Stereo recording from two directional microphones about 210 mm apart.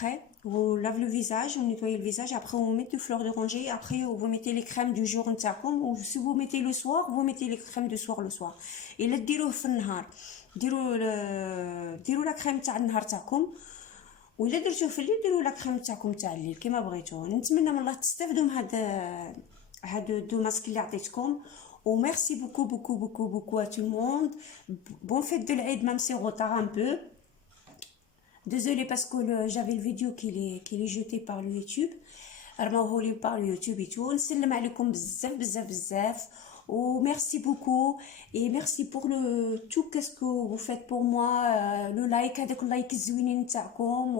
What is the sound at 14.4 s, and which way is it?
Speech, 35° left (ahead or behind).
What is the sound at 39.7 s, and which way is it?
Speech, 35° left (ahead or behind).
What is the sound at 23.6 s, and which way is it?
Speech, 35° left (ahead or behind).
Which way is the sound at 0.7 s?
35° left (ahead or behind).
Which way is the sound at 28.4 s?
35° left (ahead or behind).